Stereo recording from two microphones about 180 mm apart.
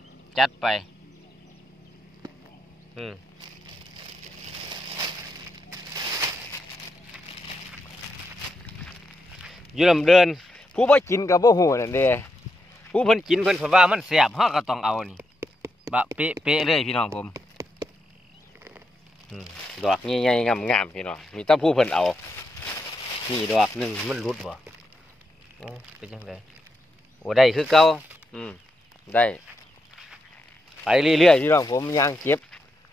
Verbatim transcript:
จัดไปอืมอยู่ลำเดินผู้บ่กินกับบ่หูนั่นเด้ผู้เพิ่นกินเพิ่นเผยว่ามันแซ่บเฮาก็ต้องเอานี่บะเป๊ะเป๊ะเลยพี่น้องผมดอกใหญ่ๆงามๆพี่น้องมีตั้งผู้เพิ่นเอานี่ดอกหนึ่งมันรุดบ่โอ้เป็นยังไงโอ้ได้คือเก่าอืมได้ไปเรื่อยๆพี่น้องผมยางเก็บ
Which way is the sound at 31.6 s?
20° left (ahead or behind).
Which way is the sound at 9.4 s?
Centre (ahead or behind).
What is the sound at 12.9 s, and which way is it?
Speech, centre (ahead or behind).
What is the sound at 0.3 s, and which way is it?
A man's voice, centre (ahead or behind).